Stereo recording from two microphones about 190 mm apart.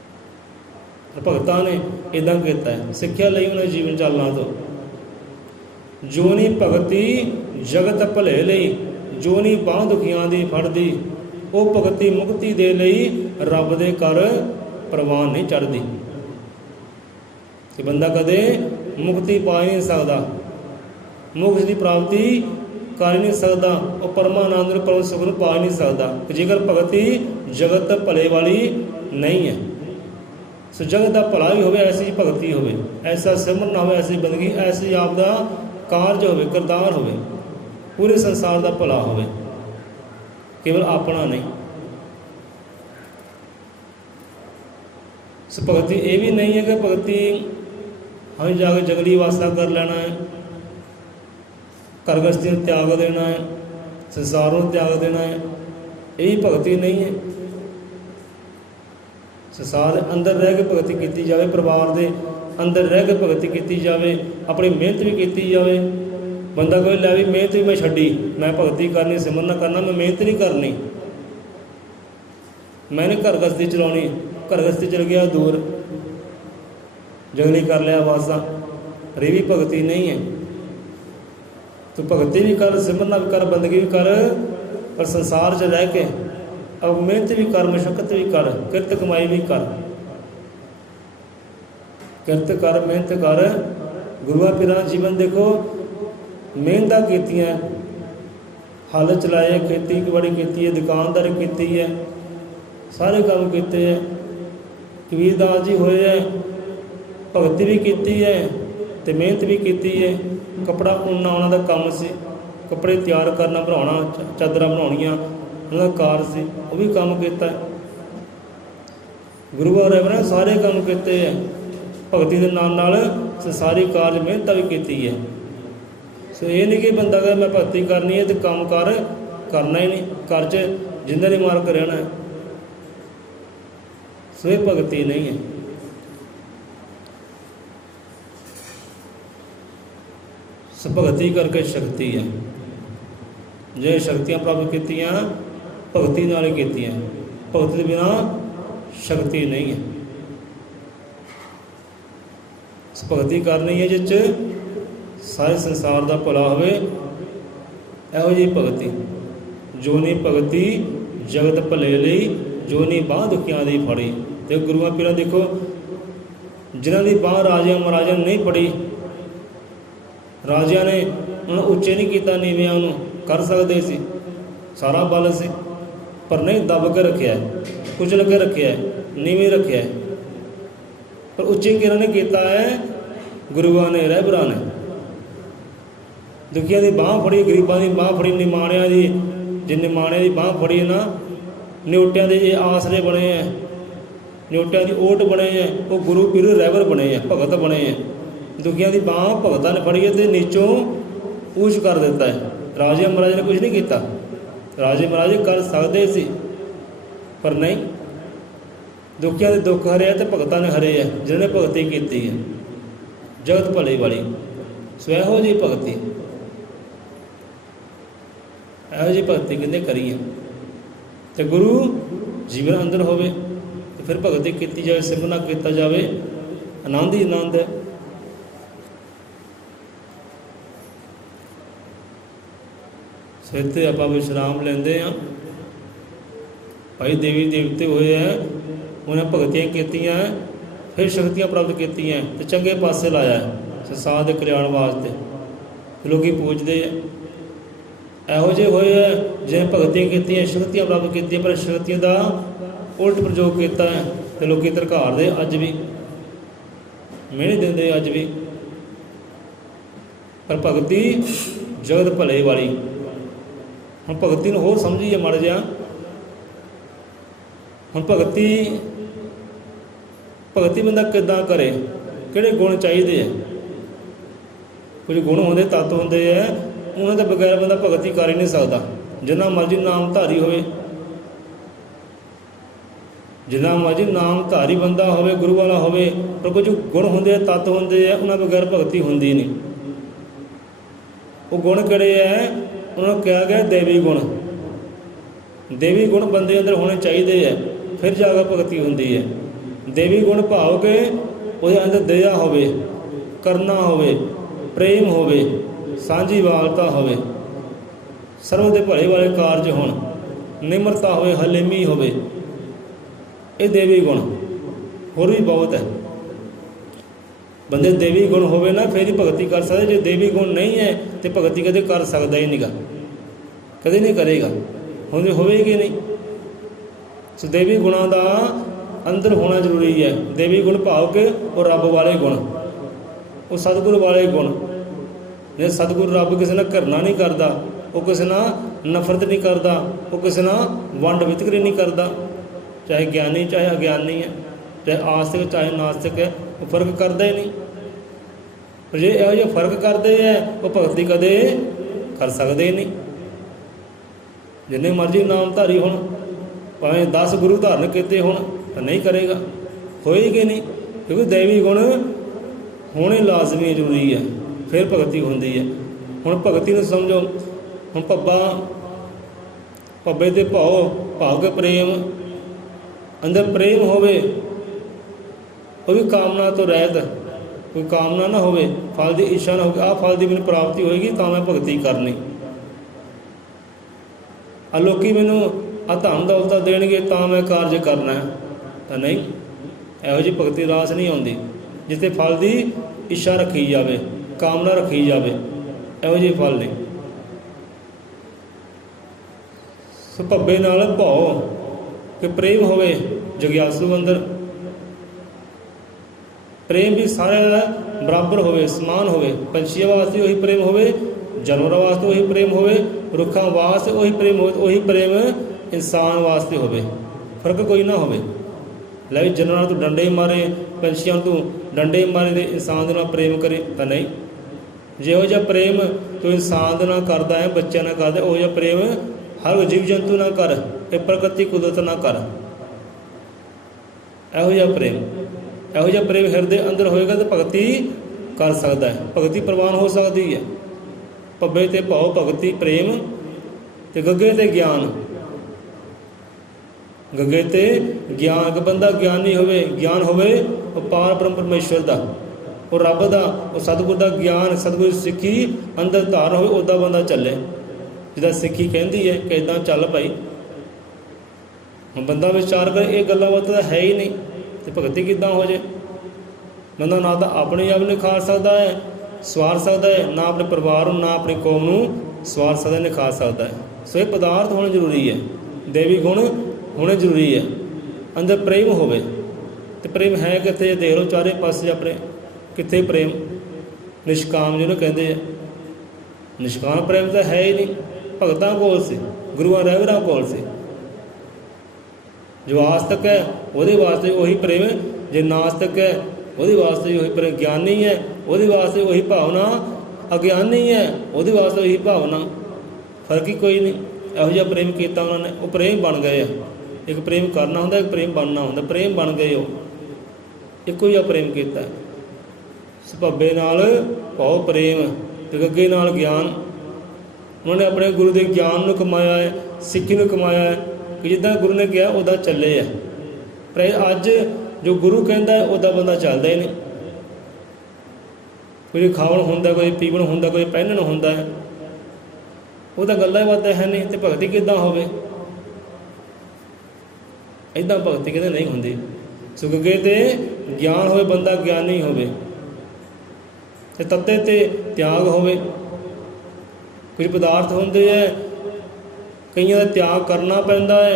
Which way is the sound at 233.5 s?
50° right (ahead or behind).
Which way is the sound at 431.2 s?
50° right (ahead or behind).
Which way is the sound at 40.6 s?
50° right (ahead or behind).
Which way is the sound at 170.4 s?
50° right (ahead or behind).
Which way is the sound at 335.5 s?
50° right (ahead or behind).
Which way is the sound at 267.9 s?
50° right (ahead or behind).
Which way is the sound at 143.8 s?
50° right (ahead or behind).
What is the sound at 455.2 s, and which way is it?
A man's voice, 50° right (ahead or behind).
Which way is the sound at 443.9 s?
50° right (ahead or behind).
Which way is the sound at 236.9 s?
50° right (ahead or behind).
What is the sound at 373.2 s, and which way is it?
A man's voice, 50° right (ahead or behind).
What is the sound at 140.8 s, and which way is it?
A man's voice, 50° right (ahead or behind).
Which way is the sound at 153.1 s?
50° right (ahead or behind).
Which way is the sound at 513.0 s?
50° right (ahead or behind).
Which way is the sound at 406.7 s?
50° right (ahead or behind).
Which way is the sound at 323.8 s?
50° right (ahead or behind).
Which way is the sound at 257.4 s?
50° right (ahead or behind).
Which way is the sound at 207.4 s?
50° right (ahead or behind).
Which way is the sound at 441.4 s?
50° right (ahead or behind).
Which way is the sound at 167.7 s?
50° right (ahead or behind).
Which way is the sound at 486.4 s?
50° right (ahead or behind).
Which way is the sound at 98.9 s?
50° right (ahead or behind).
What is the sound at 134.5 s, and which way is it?
A man's voice, 50° right (ahead or behind).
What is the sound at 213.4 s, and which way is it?
A man's voice, 50° right (ahead or behind).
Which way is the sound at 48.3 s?
50° right (ahead or behind).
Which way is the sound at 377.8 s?
50° right (ahead or behind).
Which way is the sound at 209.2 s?
50° right (ahead or behind).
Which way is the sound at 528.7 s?
50° right (ahead or behind).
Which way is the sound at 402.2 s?
50° right (ahead or behind).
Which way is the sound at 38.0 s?
50° right (ahead or behind).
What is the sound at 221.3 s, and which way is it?
A man's voice, 50° right (ahead or behind).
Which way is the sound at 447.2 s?
50° right (ahead or behind).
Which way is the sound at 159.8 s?
50° right (ahead or behind).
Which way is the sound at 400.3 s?
50° right (ahead or behind).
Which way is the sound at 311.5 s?
50° right (ahead or behind).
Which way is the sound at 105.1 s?
50° right (ahead or behind).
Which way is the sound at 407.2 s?
50° right (ahead or behind).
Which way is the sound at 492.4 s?
50° right (ahead or behind).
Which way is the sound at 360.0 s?
50° right (ahead or behind).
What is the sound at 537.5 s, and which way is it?
A man's voice, 50° right (ahead or behind).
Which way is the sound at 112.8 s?
50° right (ahead or behind).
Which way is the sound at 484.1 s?
50° right (ahead or behind).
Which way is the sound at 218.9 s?
50° right (ahead or behind).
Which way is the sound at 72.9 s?
50° right (ahead or behind).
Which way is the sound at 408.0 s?
50° right (ahead or behind).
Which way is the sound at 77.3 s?
50° right (ahead or behind).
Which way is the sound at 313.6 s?
50° right (ahead or behind).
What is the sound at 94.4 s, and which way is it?
A man's voice, 50° right (ahead or behind).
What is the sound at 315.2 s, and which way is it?
A man's voice, 50° right (ahead or behind).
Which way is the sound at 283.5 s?
50° right (ahead or behind).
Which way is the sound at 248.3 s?
50° right (ahead or behind).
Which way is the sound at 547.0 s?
50° right (ahead or behind).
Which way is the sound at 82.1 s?
50° right (ahead or behind).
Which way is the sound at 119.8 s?
50° right (ahead or behind).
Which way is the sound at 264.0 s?
50° right (ahead or behind).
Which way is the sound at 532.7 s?
50° right (ahead or behind).